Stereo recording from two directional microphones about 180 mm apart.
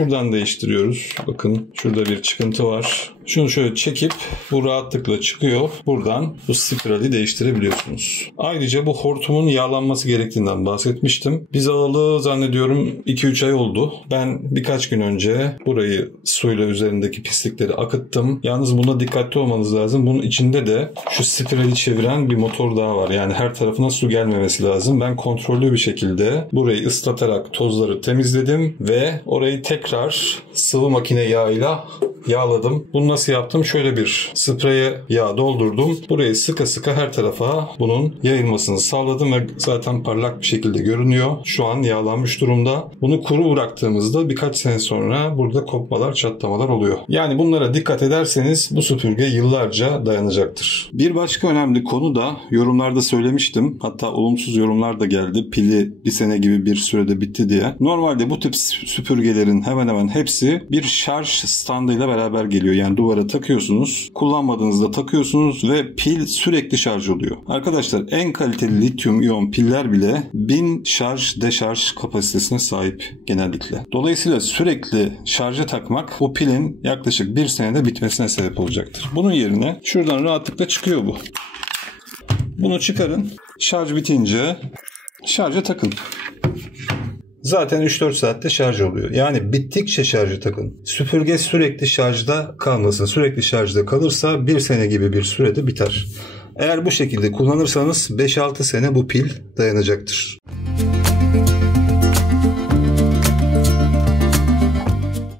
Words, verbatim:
Buradan değiştiriyoruz. Bakın şurada bir çıkıntı var. Şunu şöyle çekip bu rahatlıkla çıkıyor. Buradan bu spirali değiştirebiliyorsunuz. Ayrıca bu hortumun yağlanması gerektiğinden bahsetmiştim. Biz alalı zannediyorum iki üç ay oldu. Ben birkaç gün önce burayı suyla üzerindeki pislikleri akıttım. Yalnız buna dikkatli olmanız lazım. Bunun içinde de şu spirali çeviren bir motor daha var. Yani her tarafına su gelmemesi lazım. Ben kontrollü bir şekilde burayı ıslatarak tozları temizledim ve orayı tekrar sıvı makine yağıyla yağladım. Bunu nasıl yaptım? Şöyle bir spreye yağ doldurdum. Burayı sıka sıka her tarafa bunun yayılmasını sağladım ve zaten parlak bir şekilde görünüyor. Şu an yağlanmış durumda. Bunu kuru bıraktığımızda birkaç sene sonra burada kopmalar, çatlamalar oluyor. Yani bunlara dikkat ederseniz bu süpürge yıllarca dayanacaktır. Bir başka önemli konu da yorumlarda söylemiştim. Hatta olumsuz yorumlar da geldi. Pili bir sene gibi bir sürede bitti diye. Normalde bu tip süpürgelerin hemen hemen hepsi bir şarj standıyla beraber geliyor. Yani duvara takıyorsunuz, kullanmadığınızda takıyorsunuz ve pil sürekli şarj oluyor. Arkadaşlar en kaliteli lityum iyon piller bile bin şarj deşarj kapasitesine sahip genellikle. Dolayısıyla sürekli şarja takmak bu pilin yaklaşık bir senede bitmesine sebep olacaktır. Bunun yerine şuradan rahatlıkla çıkıyor bu. Bunu çıkarın, şarj bitince şarja takın. Zaten üç dört saatte şarj oluyor. Yani bittikçe şarjı takın. Süpürge sürekli şarjda kalmasın. Sürekli şarjda kalırsa bir sene gibi bir sürede biter. Eğer bu şekilde kullanırsanız beş altı sene bu pil dayanacaktır.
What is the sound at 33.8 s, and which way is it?
Speech, 90° left.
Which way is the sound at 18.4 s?
40° left (ahead or behind).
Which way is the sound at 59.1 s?
90° left.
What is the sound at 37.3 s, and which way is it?
Speech, 30° left (ahead or behind).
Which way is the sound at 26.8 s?
90° left.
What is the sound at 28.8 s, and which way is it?
Speech, 40° left (ahead or behind).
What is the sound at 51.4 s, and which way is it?
Speech, 90° left.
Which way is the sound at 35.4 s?
30° left (ahead or behind).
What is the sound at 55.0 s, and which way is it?
Speech, 90° left.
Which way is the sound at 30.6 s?
25° left (ahead or behind).